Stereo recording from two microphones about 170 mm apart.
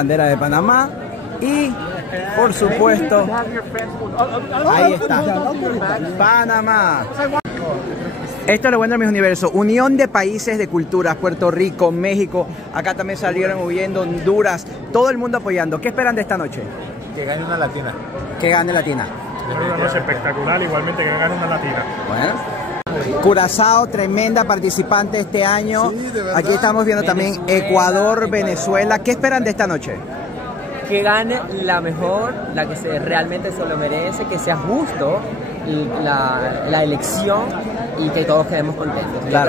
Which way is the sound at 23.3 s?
35° left (ahead or behind).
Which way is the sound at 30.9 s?
10° right (ahead or behind).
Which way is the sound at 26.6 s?
20° left (ahead or behind).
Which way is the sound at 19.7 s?
20° right (ahead or behind).